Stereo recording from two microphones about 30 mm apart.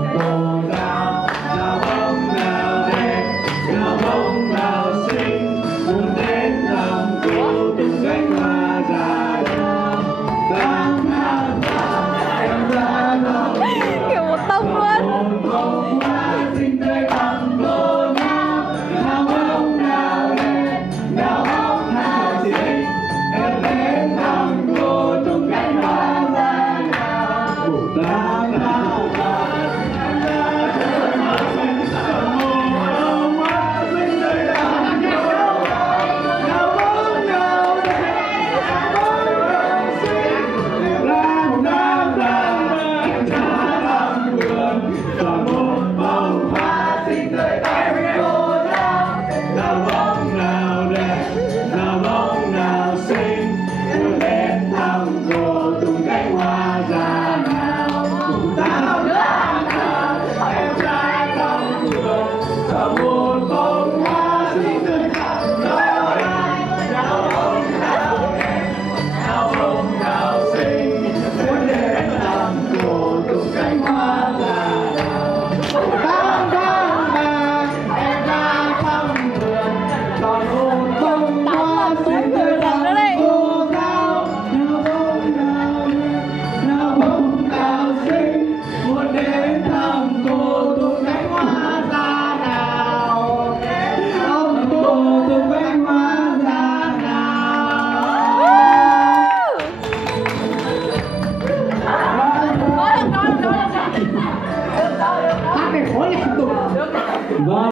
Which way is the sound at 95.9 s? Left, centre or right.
Right.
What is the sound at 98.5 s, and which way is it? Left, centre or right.
Music, centre.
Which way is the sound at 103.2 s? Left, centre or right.
Left.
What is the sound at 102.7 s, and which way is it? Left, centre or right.
Chatter, left.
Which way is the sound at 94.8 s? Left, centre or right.
Centre.